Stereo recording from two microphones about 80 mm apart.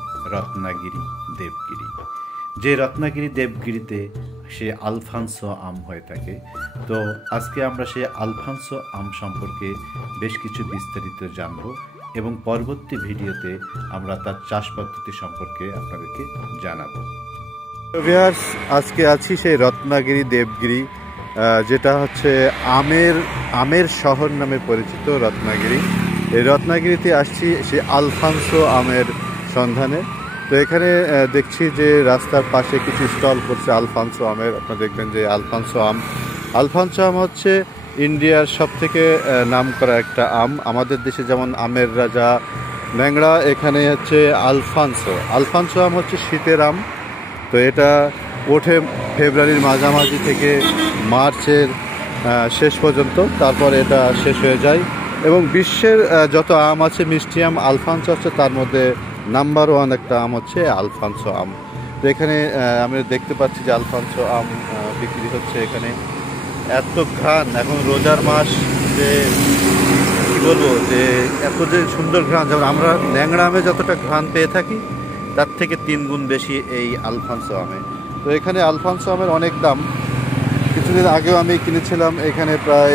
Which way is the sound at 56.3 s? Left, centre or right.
Left.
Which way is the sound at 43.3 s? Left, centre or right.
Left.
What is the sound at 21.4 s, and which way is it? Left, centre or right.
Speech, left.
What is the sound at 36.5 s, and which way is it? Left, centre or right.
Speech, left.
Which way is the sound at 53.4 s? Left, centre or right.
Left.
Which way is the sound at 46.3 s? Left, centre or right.
Left.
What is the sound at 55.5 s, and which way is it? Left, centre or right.
Speech, left.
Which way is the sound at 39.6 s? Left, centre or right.
Centre.